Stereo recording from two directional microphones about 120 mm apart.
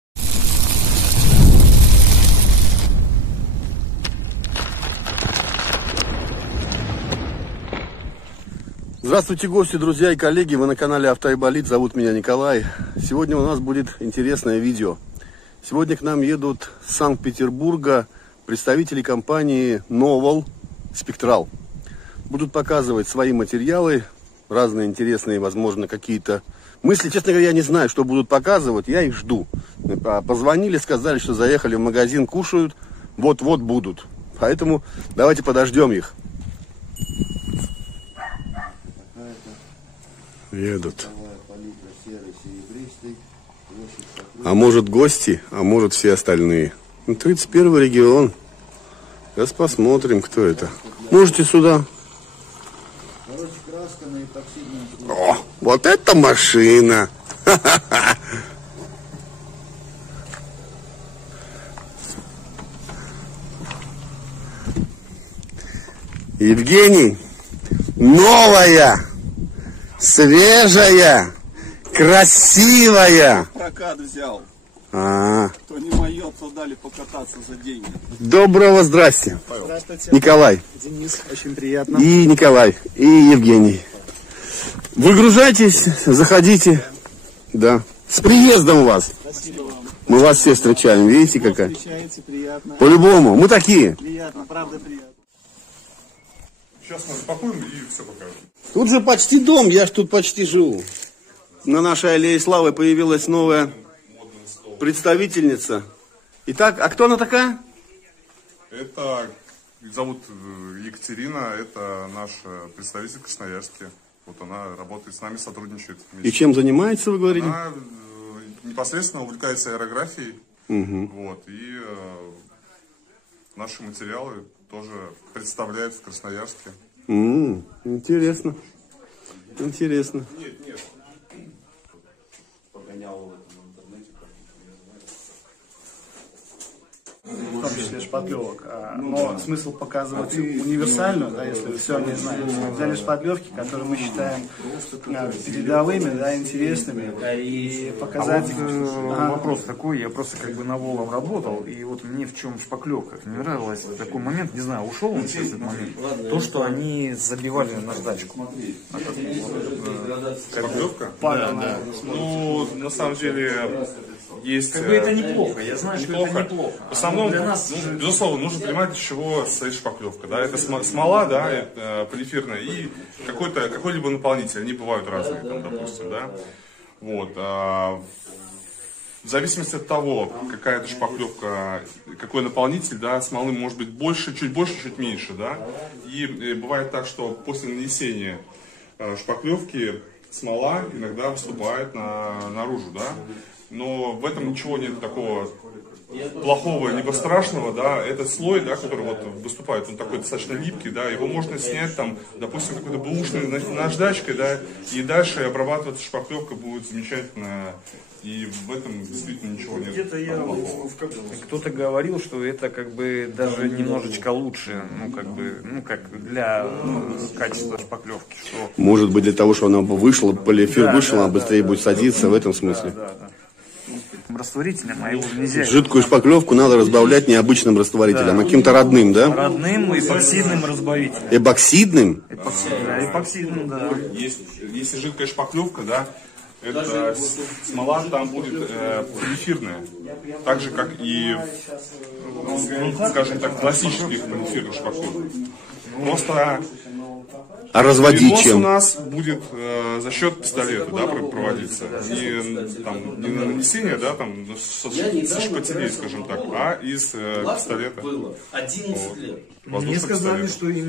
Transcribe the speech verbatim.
Здравствуйте, гости, друзья и коллеги, вы на канале Автоайболит, зовут меня Николай. Сегодня у нас будет интересное видео. Сегодня к нам едут с Санкт-Петербурга представители компании Novol Spectral. Будут показывать свои материалы, разные интересные, возможно, какие-то мысли. Честно говоря, я не знаю, что будут показывать, я их жду. Позвонили, сказали, что заехали в магазин, кушают, вот-вот будут. Поэтому давайте подождем их. Едут. А может гости, а может все остальные. Ну, тридцать первый регион. Сейчас посмотрим, кто это. Можете сюда. О, вот это машина. Евгений, новая. Свежая, красивая. Прокат взял. А -а -а. То не мое, то дали покататься за деньги. Доброго здрасте. Здравствуйте. Николай. Денис, очень приятно. И Николай, и Евгений. Выгружайтесь, заходите. Да. С приездом вас. Спасибо вам. Мы вас все встречаем, видите какая? Встречаете, приятно. По-любому, мы такие. Приятно, правда приятно. Сейчас мы распакуем и все покажем. Тут же почти дом, я ж тут почти живу. На нашей аллее славы появилась новая представительница. Итак, а кто она такая? Это, зовут Екатерина, это наша представитель в Красноярске. Вот она работает с нами, сотрудничает. Вместе. И чем занимается, вы говорили? Она непосредственно увлекается аэрографией. Угу. Вот, и э, наши материалы тоже представляют в Красноярске. Mm, интересно. Интересно. Нет, нет. Погонял в том числе шпатлевок. Но смысл показывать универсальную, да, если вы все не знаете. Взяли шпатлевки, которые мы считаем передовыми, да, интересными, и показать. А вот, ага. Вопрос такой, я просто как бы Новолом работал, и вот мне в чем шпаклевка не нравилось такой момент, не знаю, ушел он сейчас этот момент, то, что они забивали наждачку. Шпаклевка? Да, да. Ну, на самом деле, есть... Как бы это неплохо, я знаю, неплохо. Что это неплохо. В основном, для нас... ну, безусловно, нужно понимать, из чего состоит шпаклевка. Да? Это смола, да, это полифирная, и какой-то, какой-либо наполнитель, они бывают разные, там, допустим, да. Вот. А, в зависимости от того, какая это шпаклевка, какой наполнитель, да, смолы может быть больше, чуть больше, чуть меньше, да. И, и бывает так, что после нанесения шпаклевки смола иногда выступает на, наружу, да. Но в этом ничего нет такого плохого, либо страшного, да, этот слой, да, который вот выступает, он такой достаточно липкий, да, его можно снять там, допустим, какой-то бэушной наждачкой, да, и дальше обрабатываться шпаклевка будет замечательно, и в этом действительно ничего нет плохого. Кто-то говорил, что это как бы даже немножечко лучше, ну как бы, ну как для ну, качества шпаклевки. Что... Может быть для того, что она вышла, полиэфир да, вышел, да, она быстрее да, будет да, садиться, да, в этом смысле. Да, да, да. Растворителем, а его нельзя. Жидкую шпаклевку надо разбавлять не обычным растворителем, да, а каким-то родным, да? Родным эпоксидным разбавителем. Эпоксидным? Эпоксидным, да, эпоксидным, да. Если, если жидкая шпаклевка, да, это смола там будет э, полифирная. Так же, как и, ну, скажем так, классических полифирных шпаклевок. Просто... А разводить чем? У нас будет э, за счет пистолета, да, проводиться. Не, там, не на нанесение, да, там, со, со шпателей, скажем так, а из э, пистолета. Вот. Мне сказали, что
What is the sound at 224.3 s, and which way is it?
Speech, centre (ahead or behind).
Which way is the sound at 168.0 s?
Centre (ahead or behind).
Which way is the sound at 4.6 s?
15° left (ahead or behind).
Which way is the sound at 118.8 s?
35° right (ahead or behind).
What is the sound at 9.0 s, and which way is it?
Speech, centre (ahead or behind).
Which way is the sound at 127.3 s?
25° left (ahead or behind).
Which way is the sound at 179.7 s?
15° left (ahead or behind).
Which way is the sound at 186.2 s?
10° left (ahead or behind).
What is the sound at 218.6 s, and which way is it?
Speech, centre (ahead or behind).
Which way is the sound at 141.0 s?
Centre (ahead or behind).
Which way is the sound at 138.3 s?
Centre (ahead or behind).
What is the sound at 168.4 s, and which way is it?
Speech, 15° left (ahead or behind).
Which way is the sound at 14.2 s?
5° right (ahead or behind).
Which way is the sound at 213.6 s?
20° right (ahead or behind).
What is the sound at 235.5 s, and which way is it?
Speech, 25° left (ahead or behind).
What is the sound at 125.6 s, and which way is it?
Speech, 30° right (ahead or behind).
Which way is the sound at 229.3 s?
15° right (ahead or behind).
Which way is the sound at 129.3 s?
Centre (ahead or behind).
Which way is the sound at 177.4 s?
10° left (ahead or behind).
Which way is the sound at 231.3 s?
Centre (ahead or behind).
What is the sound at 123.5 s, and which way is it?
Speech, 5° right (ahead or behind).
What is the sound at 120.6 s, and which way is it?
Speech, 5° right (ahead or behind).